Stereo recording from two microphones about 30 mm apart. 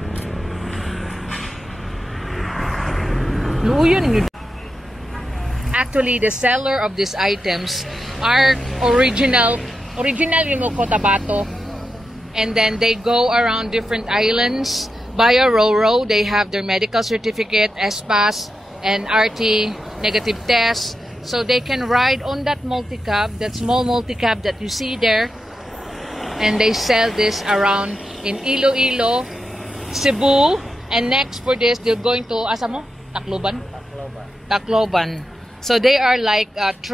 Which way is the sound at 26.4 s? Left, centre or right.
Centre.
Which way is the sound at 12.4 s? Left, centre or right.
Centre.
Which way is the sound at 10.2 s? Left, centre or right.
Right.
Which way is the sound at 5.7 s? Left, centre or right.
Right.